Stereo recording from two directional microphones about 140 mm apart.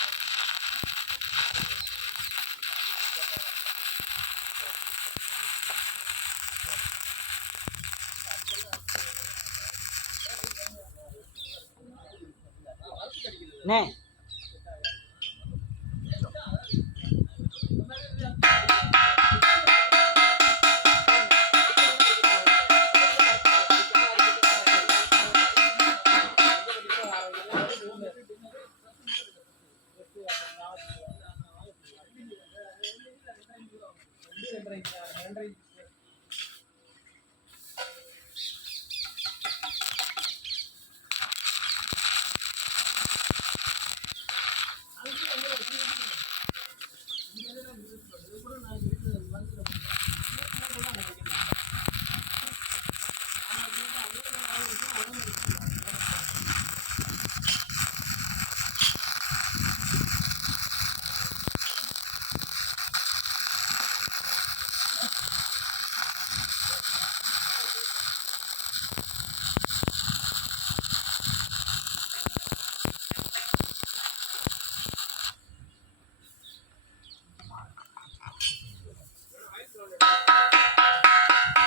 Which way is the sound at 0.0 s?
50° left (ahead or behind).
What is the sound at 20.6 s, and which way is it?
Music, 35° right (ahead or behind).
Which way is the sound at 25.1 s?
35° right (ahead or behind).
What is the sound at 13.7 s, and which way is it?
Speech, 45° left (ahead or behind).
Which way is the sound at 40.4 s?
Centre (ahead or behind).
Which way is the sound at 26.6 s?
40° left (ahead or behind).